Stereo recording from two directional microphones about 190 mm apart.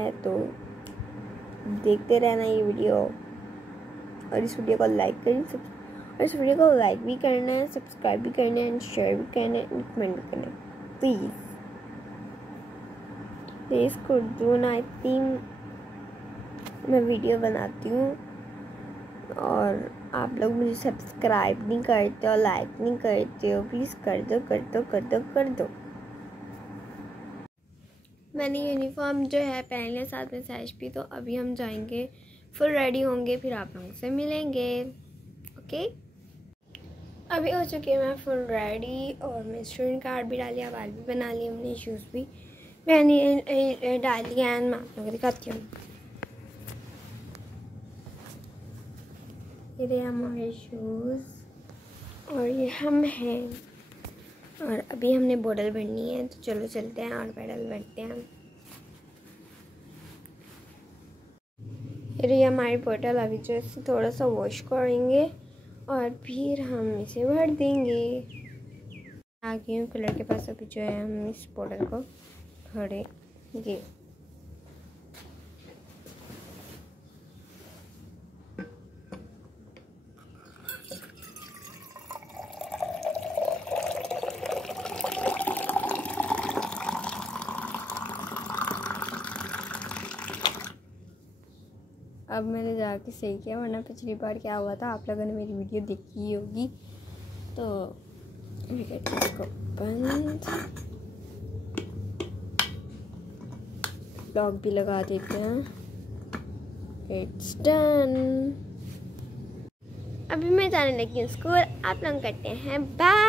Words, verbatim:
तो देखते रहना ये वीडियो, और इस वीडियो को लाइक करें, और इस वीडियो को लाइक भी करना है, सब्सक्राइब भी करना है, शेयर भी करना है, कमेंट भी करना है प्लीज़। तो इसको दो ना तीन मैं वीडियो बनाती हूँ और आप लोग मुझे सब्सक्राइब नहीं करते और लाइक नहीं करते हो, प्लीज़ कर दो कर दो कर दो कर दो। मैंने यूनिफॉर्म जो है पहन लिया, साथ में सैश भी, तो अभी हम जाएंगे, फुल रेडी होंगे, फिर आप लोगों से मिलेंगे। ओके, अभी हो चुकी है मैं फुल रेडी और मैं स्टूडेंट कार्ड भी डाल लिया, बाल भी बना लिए हमने, शूज़ भी मैंने डाल लिया एंड मैं आप लोगों को दिखाती हूँ। ये रहे हमारे शूज़ और ये हम हैं, और अभी हमने बोतल भरनी है, तो चलो चलते हैं और पेडल भरते हैं। ये हमारी बोतल अभी जो है थोड़ा सा वॉश करेंगे और फिर हम इसे भर देंगे। आ गई हूँ कलर के पास, अभी जो है हम इस बोतल को भरेंगे। अब मैंने जाके सही किया, वरना पिछली बार क्या हुआ था, आप लोगों ने मेरी वीडियो देखी होगी। तो अभी करते हैं इसको बंद, लॉक भी लगा देते हैं। It's done. अभी मैं जाने लगी हूँ स्कूल, आप लोग करते हैं बाय।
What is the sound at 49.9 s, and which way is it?
A woman's voice, 10° left (ahead or behind).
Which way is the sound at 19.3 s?
10° left (ahead or behind).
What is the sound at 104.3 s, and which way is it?
A woman's voice, 30° left (ahead or behind).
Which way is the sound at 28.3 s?
5° left (ahead or behind).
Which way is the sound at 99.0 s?
10° left (ahead or behind).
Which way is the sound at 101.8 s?
10° left (ahead or behind).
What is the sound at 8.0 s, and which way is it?
A woman's voice, 30° left (ahead or behind).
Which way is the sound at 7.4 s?
15° left (ahead or behind).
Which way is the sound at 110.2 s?
5° left (ahead or behind).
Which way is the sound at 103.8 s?
5° left (ahead or behind).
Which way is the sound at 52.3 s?
5° left (ahead or behind).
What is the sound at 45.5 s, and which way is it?
A woman's voice, centre (ahead or behind).